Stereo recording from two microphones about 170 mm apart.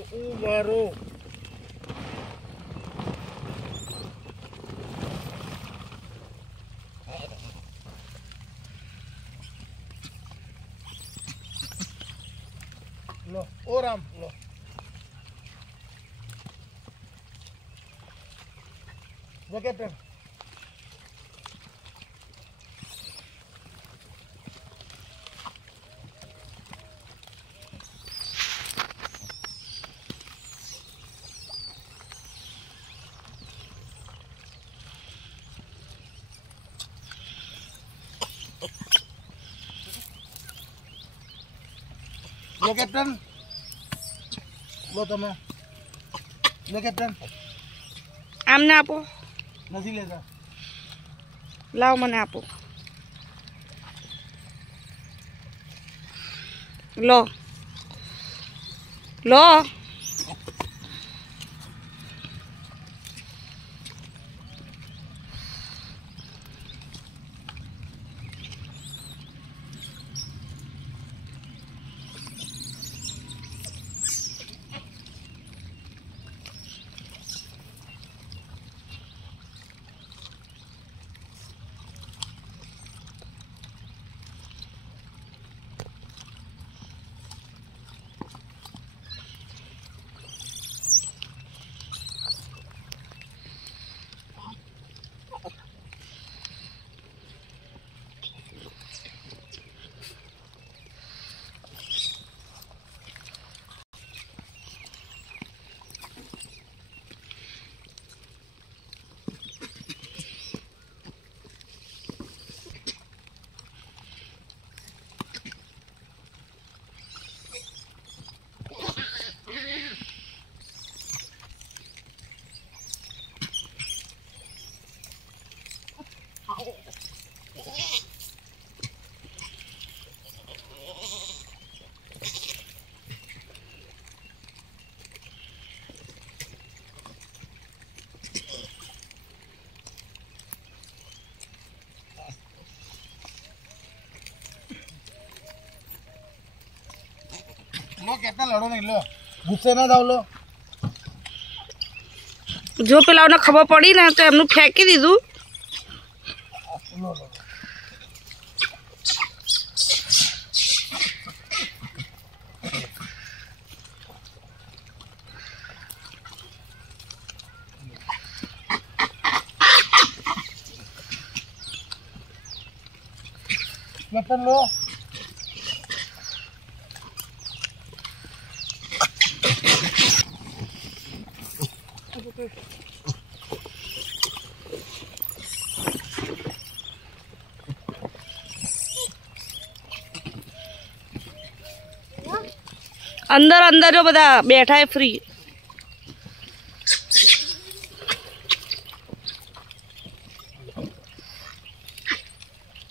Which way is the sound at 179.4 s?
30° right (ahead or behind).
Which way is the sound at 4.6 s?
Centre (ahead or behind).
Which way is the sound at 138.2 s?
20° right (ahead or behind).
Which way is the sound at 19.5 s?
15° left (ahead or behind).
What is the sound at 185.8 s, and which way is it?
Rodents, 10° left (ahead or behind).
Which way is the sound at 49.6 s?
40° left (ahead or behind).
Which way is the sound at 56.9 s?
10° left (ahead or behind).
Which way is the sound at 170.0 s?
Centre (ahead or behind).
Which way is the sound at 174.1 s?
30° left (ahead or behind).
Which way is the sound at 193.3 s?
Centre (ahead or behind).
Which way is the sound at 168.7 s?
5° left (ahead or behind).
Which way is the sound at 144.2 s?
60° left (ahead or behind).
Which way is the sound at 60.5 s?
5° left (ahead or behind).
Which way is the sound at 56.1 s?
20° left (ahead or behind).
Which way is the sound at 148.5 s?
40° left (ahead or behind).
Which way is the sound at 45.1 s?
35° left (ahead or behind).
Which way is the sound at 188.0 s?
45° right (ahead or behind).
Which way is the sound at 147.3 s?
80° left.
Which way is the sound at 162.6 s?
30° left (ahead or behind).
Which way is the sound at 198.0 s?
20° left (ahead or behind).